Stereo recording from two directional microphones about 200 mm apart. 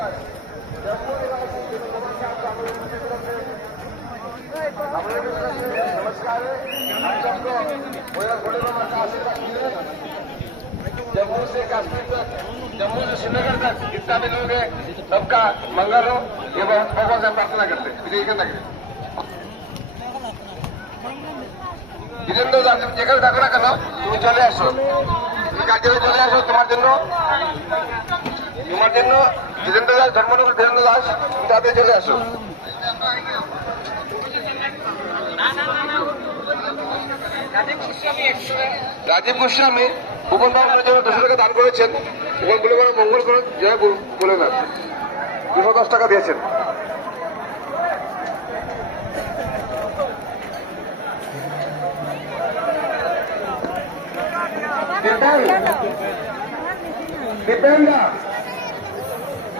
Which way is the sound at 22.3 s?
30° right (ahead or behind).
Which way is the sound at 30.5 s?
35° right (ahead or behind).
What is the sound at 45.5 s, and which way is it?
A man's voice, 25° right (ahead or behind).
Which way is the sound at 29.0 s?
40° right (ahead or behind).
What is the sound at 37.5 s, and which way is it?
Speech, 50° right (ahead or behind).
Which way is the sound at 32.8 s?
45° right (ahead or behind).